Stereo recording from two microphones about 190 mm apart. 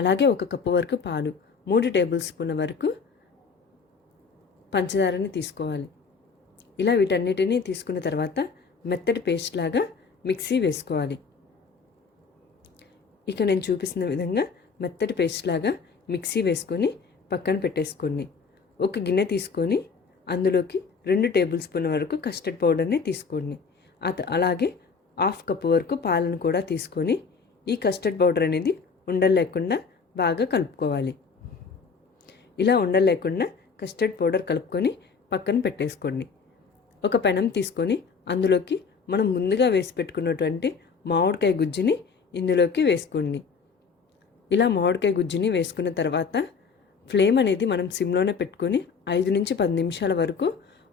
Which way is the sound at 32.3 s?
60° left (ahead or behind).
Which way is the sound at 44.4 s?
70° left (ahead or behind).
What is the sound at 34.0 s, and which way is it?
Speech, 60° left (ahead or behind).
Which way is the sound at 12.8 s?
60° left (ahead or behind).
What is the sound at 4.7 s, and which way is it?
A woman's voice, 70° left (ahead or behind).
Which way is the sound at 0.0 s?
70° left (ahead or behind).